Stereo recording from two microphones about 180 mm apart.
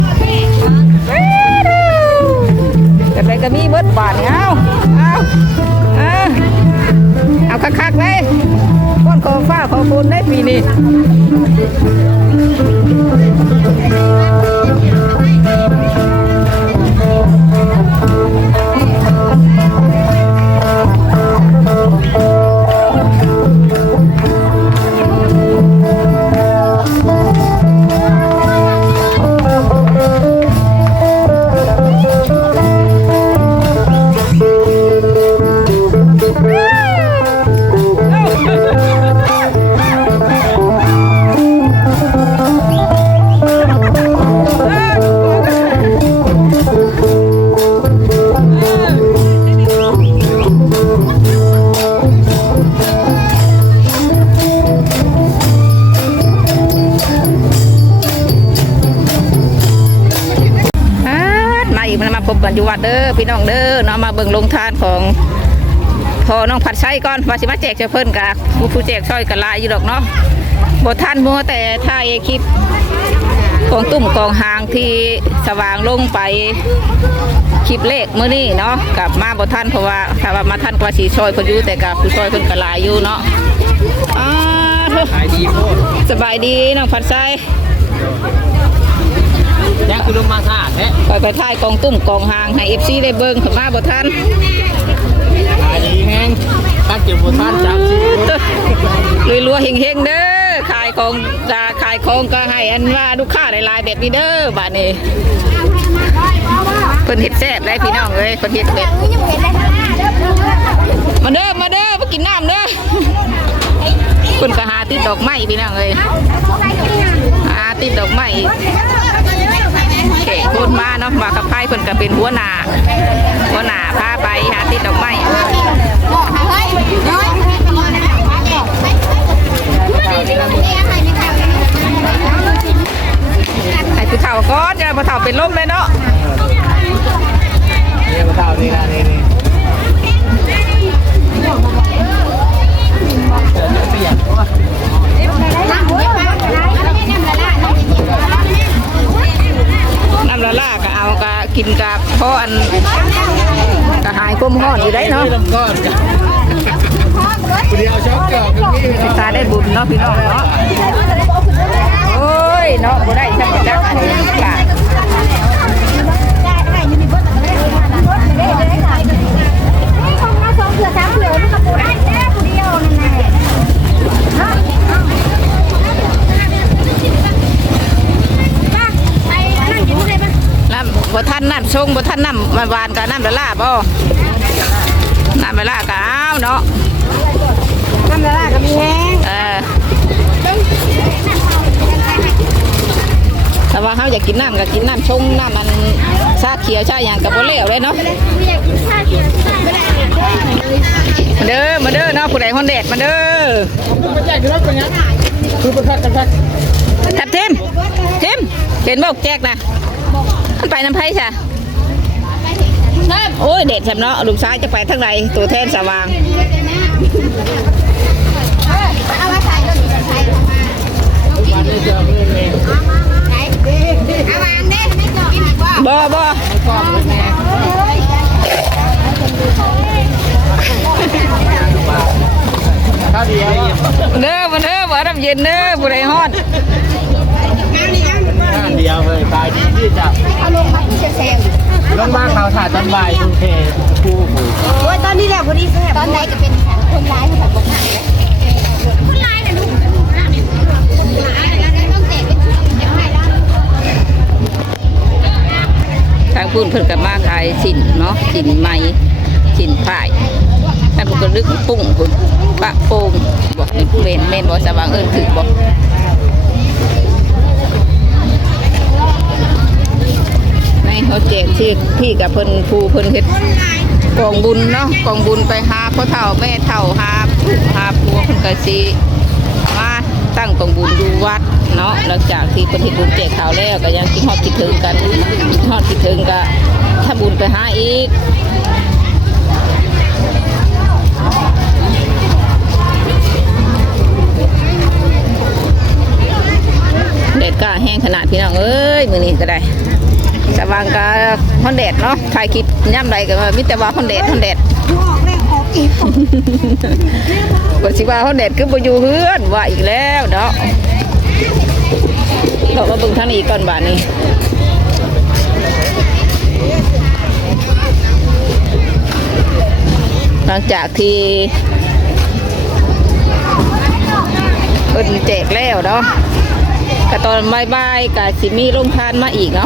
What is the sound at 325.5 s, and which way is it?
Speech, 10° right (ahead or behind).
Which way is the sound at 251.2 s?
60° right (ahead or behind).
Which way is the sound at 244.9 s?
10° right (ahead or behind).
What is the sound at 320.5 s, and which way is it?
Speech, 20° right (ahead or behind).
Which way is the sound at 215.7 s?
30° right (ahead or behind).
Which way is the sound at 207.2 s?
15° right (ahead or behind).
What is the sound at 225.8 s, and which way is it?
Speech, 35° right (ahead or behind).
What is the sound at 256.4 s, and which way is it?
Speech, 5° right (ahead or behind).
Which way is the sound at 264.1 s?
5° right (ahead or behind).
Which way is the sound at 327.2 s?
25° right (ahead or behind).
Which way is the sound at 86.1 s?
40° right (ahead or behind).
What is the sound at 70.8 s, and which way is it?
Speech, 10° right (ahead or behind).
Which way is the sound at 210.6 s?
20° right (ahead or behind).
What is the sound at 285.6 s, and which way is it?
Speech, 35° right (ahead or behind).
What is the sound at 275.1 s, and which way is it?
Speech, 20° right (ahead or behind).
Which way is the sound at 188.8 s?
10° right (ahead or behind).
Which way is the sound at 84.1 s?
40° right (ahead or behind).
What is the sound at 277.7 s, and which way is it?
Speech, 5° right (ahead or behind).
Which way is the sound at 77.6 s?
20° right (ahead or behind).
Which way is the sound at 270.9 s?
35° right (ahead or behind).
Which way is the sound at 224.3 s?
50° right (ahead or behind).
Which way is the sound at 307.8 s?
20° right (ahead or behind).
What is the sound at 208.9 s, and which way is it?
Speech, 25° right (ahead or behind).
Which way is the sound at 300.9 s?
15° right (ahead or behind).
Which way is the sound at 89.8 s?
35° right (ahead or behind).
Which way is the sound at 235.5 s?
15° right (ahead or behind).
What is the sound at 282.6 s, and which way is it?
Speech, 35° right (ahead or behind).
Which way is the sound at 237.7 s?
60° right (ahead or behind).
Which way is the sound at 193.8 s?
35° right (ahead or behind).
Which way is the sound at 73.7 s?
25° right (ahead or behind).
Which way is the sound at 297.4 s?
30° right (ahead or behind).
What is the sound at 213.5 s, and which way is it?
Speech, 30° right (ahead or behind).